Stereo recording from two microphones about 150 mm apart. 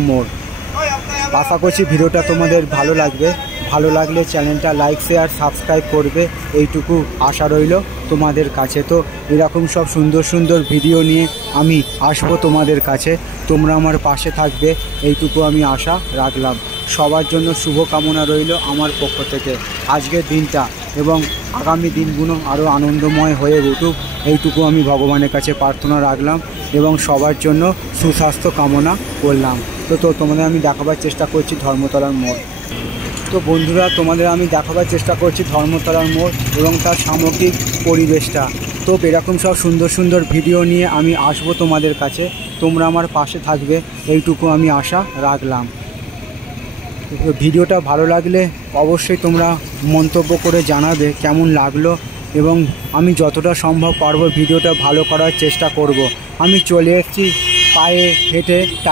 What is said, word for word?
মোড়। আশা করছি ভিডিওটা তোমাদের ভালো লাগবে, ভালো লাগলে চ্যানেলটা লাইক শেয়ার সাবস্ক্রাইব করবে, এইটুকু আশা রইল তোমাদের কাছে। তো এরকম সব সুন্দর সুন্দর ভিডিও নিয়ে আমি আসবো তোমাদের কাছে, তোমরা আমার পাশে থাকবে এইটুকু আমি আশা রাখলাম। সবার জন্য শুভ কামনা রইল আমার পক্ষ থেকে আজকের দিনটা এবং আগামী দিনগুলো আরও আনন্দময় হয়ে উঠুক, এইটুকু আমি ভগবানের কাছে প্রার্থনা রাখলাম এবং সবার জন্য সুস্বাস্থ্য কামনা করলাম। তো তো তোমাদের আমি দেখাবার চেষ্টা করছি ধর্মতলার মোড়। তো বন্ধুরা, তোমাদের আমি দেখাবার চেষ্টা করছি ধর্মতলার মোড় এবং তার সামগ্রিক পরিবেশটা। তো এরকম সব সুন্দর সুন্দর ভিডিও নিয়ে আমি আসবো তোমাদের কাছে, তোমরা আমার পাশে থাকবে এইটুকু আমি আশা রাখলাম। ভিডিওটা ভালো লাগলে অবশ্যই তোমরা মন্তব্য করে জানাবে কেমন লাগলো এবং আমি যতটা সম্ভব পারবো ভিডিওটা ভালো করার চেষ্টা করব। আমি চলে এসেছি পায়ে হেঁটে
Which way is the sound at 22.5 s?
40° right (ahead or behind).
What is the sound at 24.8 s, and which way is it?
Speech, 55° right (ahead or behind).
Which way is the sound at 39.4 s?
70° right (ahead or behind).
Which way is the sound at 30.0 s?
45° right (ahead or behind).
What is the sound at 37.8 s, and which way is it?
Speech, 65° right (ahead or behind).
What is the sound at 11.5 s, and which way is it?
Speech, 70° right (ahead or behind).